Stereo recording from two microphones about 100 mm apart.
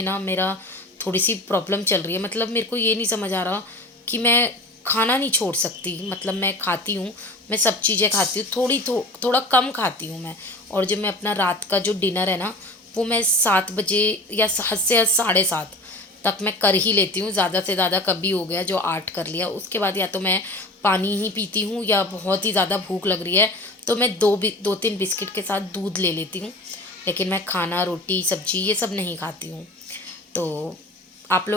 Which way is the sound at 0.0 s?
20° left (ahead or behind).